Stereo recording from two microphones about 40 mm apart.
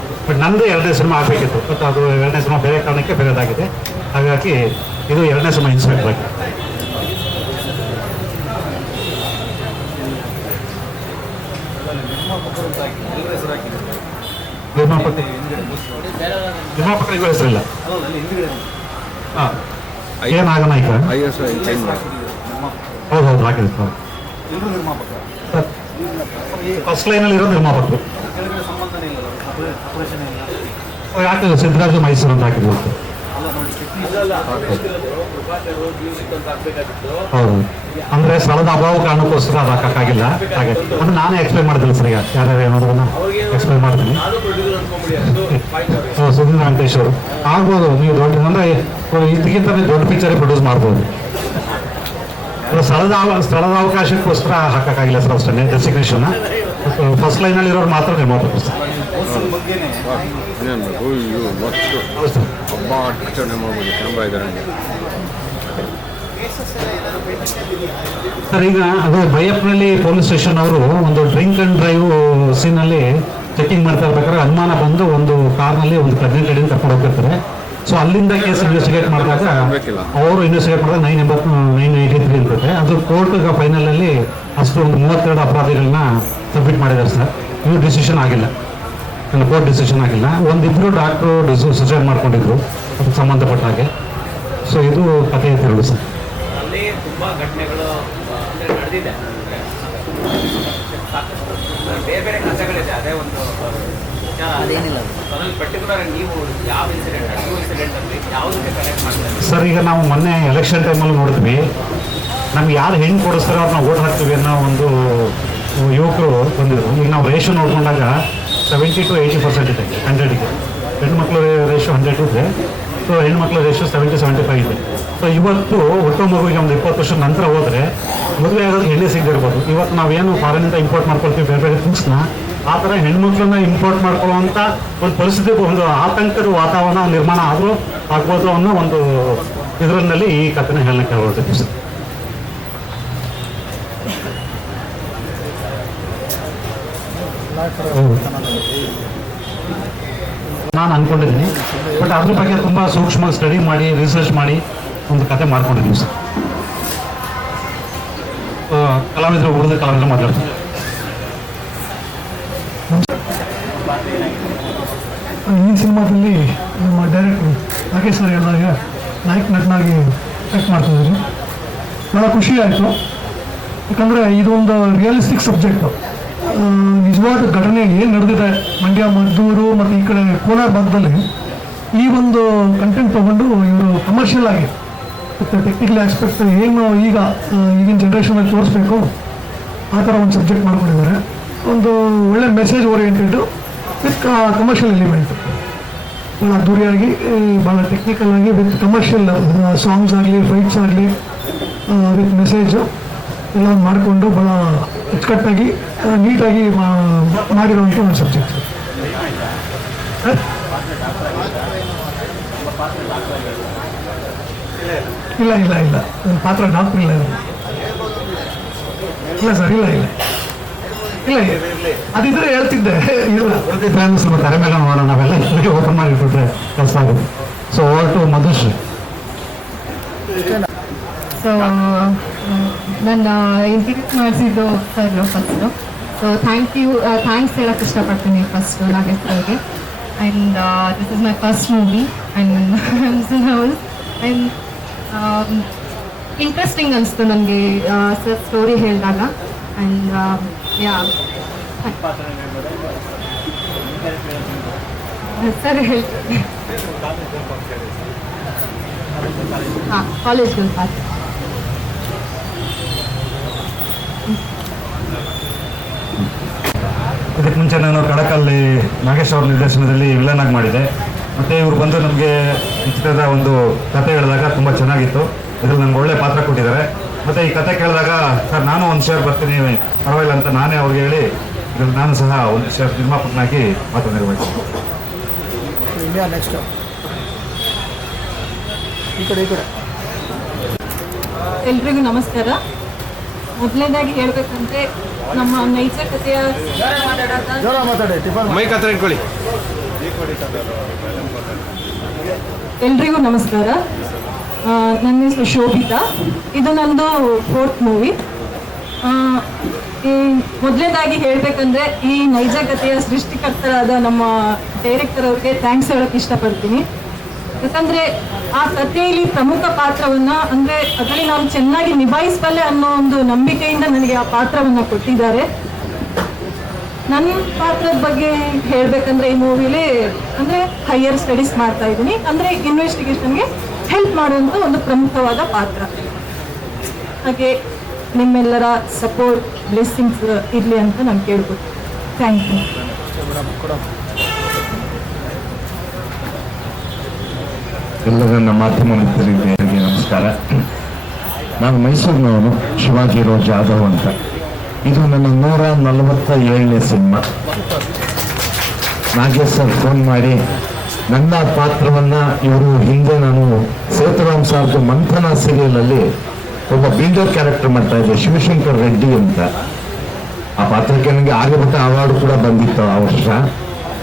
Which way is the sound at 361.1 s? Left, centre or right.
Left.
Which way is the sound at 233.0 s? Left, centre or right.
Right.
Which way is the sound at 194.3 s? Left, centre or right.
Centre.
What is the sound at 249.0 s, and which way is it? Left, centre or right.
A woman's voice, right.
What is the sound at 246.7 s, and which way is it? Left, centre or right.
A woman's voice, right.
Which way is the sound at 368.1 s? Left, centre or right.
Left.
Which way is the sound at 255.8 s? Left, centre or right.
Right.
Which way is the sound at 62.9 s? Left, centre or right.
Centre.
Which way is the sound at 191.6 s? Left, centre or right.
Centre.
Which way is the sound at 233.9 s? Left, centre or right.
Right.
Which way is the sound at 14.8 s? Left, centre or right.
Centre.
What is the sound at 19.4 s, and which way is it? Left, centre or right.
A man's voice, centre.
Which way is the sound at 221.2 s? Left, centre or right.
Centre.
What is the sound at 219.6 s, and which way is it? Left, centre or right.
A man's voice, centre.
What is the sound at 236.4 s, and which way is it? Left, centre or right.
A woman's voice, right.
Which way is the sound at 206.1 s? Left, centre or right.
Centre.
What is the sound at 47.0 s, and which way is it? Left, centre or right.
Speech, centre.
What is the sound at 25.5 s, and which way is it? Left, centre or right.
Speech, centre.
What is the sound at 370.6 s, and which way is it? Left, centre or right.
Speech, centre.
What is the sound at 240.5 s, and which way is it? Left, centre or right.
A woman's voice, right.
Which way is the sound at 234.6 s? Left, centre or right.
Right.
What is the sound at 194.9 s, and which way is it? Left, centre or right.
A man's voice, centre.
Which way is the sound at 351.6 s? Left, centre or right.
Centre.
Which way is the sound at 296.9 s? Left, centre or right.
Centre.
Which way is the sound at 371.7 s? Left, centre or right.
Left.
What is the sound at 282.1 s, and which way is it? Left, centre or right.
Speech, right.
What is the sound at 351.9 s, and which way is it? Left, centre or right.
A man's voice, left.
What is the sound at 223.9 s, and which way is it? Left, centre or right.
A man's voice, right.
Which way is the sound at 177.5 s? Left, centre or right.
Centre.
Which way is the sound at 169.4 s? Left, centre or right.
Centre.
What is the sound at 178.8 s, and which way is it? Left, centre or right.
A man's voice, centre.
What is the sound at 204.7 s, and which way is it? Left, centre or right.
A woman's voice, right.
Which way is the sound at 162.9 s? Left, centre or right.
Right.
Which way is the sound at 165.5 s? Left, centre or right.
Right.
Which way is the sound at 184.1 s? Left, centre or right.
Right.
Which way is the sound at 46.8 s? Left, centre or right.
Centre.